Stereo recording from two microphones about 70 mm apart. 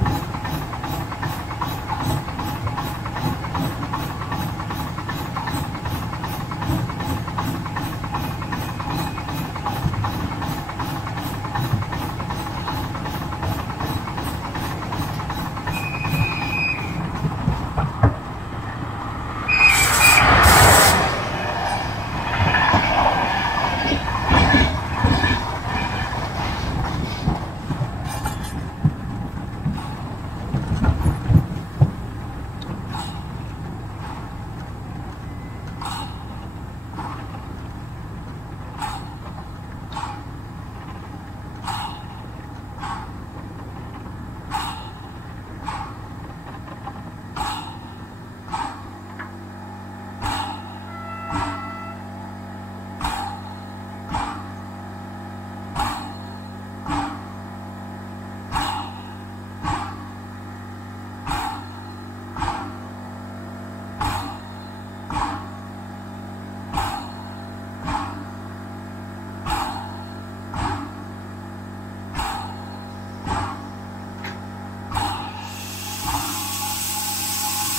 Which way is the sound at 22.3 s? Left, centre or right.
Left.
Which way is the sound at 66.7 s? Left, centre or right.
Left.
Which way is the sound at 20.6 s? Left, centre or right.
Left.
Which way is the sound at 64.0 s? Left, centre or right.
Left.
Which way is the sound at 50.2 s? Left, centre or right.
Left.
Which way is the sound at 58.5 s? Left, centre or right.
Left.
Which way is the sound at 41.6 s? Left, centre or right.
Left.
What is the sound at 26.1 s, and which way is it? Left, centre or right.
Vehicle, left.